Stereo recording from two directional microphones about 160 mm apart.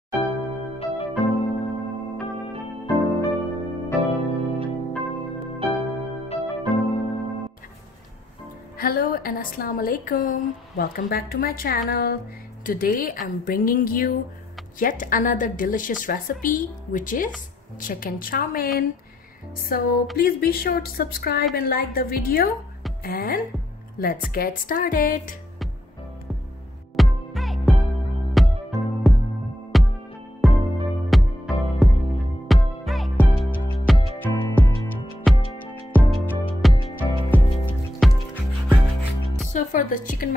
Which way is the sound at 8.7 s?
65° left (ahead or behind).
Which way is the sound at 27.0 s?
Centre (ahead or behind).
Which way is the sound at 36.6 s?
Centre (ahead or behind).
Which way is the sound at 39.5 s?
55° left (ahead or behind).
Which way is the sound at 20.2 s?
70° left (ahead or behind).